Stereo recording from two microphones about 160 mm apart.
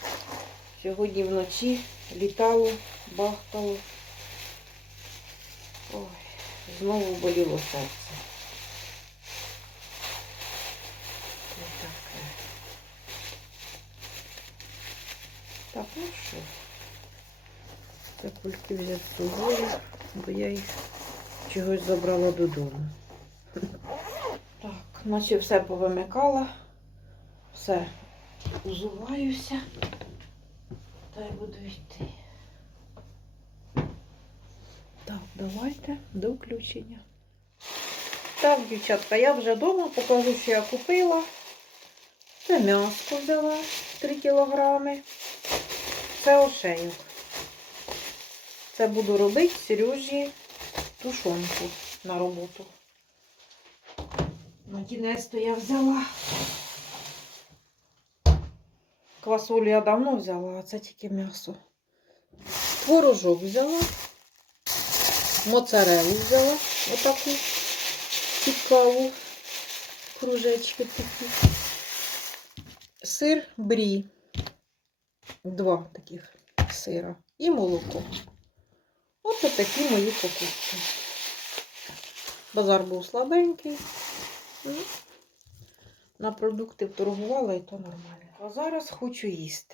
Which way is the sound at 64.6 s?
20° left (ahead or behind).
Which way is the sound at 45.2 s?
5° left (ahead or behind).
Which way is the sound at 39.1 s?
10° right (ahead or behind).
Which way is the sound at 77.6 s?
25° left (ahead or behind).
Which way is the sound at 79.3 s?
5° left (ahead or behind).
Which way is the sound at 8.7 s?
Centre (ahead or behind).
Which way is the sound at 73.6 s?
25° right (ahead or behind).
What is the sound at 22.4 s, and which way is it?
Speech, 20° left (ahead or behind).